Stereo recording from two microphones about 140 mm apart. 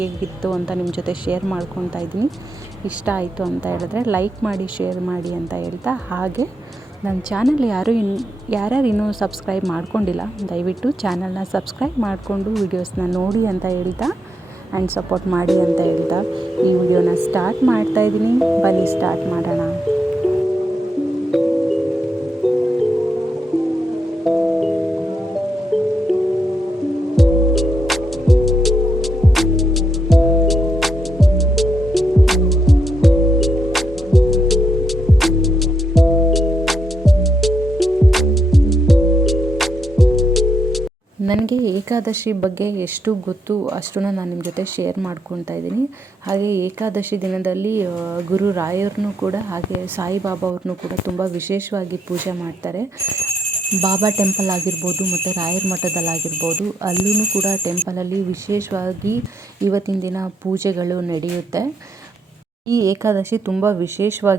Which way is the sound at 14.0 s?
Centre (ahead or behind).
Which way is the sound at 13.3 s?
20° right (ahead or behind).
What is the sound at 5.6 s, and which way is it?
Speech, 10° right (ahead or behind).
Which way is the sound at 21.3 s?
Centre (ahead or behind).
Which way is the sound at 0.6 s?
5° right (ahead or behind).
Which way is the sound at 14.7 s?
25° right (ahead or behind).